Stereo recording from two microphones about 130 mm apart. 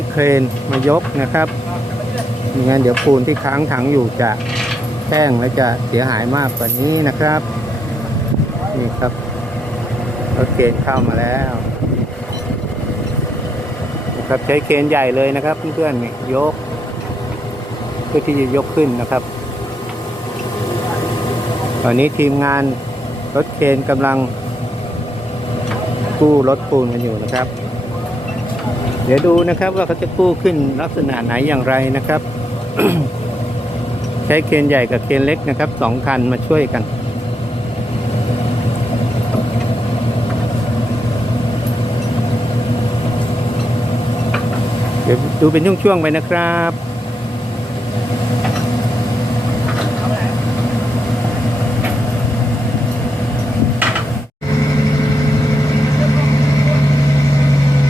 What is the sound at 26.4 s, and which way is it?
Speech, 20° right (ahead or behind).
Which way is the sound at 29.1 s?
5° left (ahead or behind).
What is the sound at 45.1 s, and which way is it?
Speech, 15° right (ahead or behind).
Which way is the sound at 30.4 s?
5° right (ahead or behind).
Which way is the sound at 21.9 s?
15° right (ahead or behind).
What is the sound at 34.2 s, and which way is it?
Speech, 15° right (ahead or behind).